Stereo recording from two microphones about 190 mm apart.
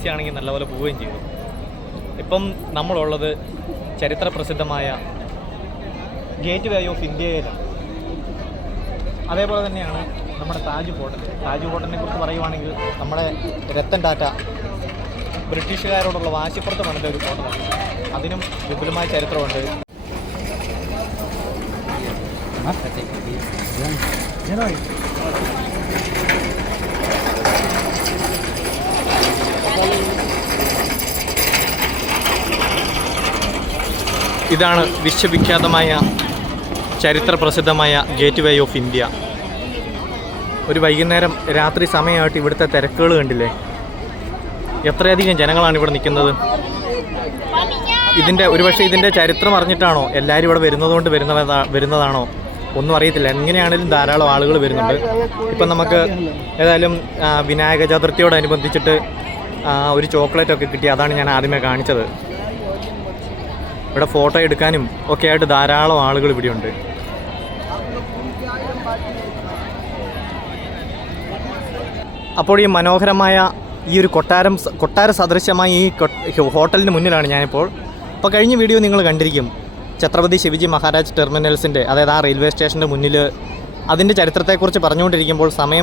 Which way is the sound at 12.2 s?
15° left (ahead or behind).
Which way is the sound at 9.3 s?
5° left (ahead or behind).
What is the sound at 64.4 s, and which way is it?
Speech, 10° left (ahead or behind).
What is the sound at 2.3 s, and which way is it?
Speech, 5° left (ahead or behind).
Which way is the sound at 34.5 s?
5° left (ahead or behind).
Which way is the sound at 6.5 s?
10° left (ahead or behind).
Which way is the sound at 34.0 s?
35° right (ahead or behind).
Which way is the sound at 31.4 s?
40° right (ahead or behind).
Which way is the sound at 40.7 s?
10° left (ahead or behind).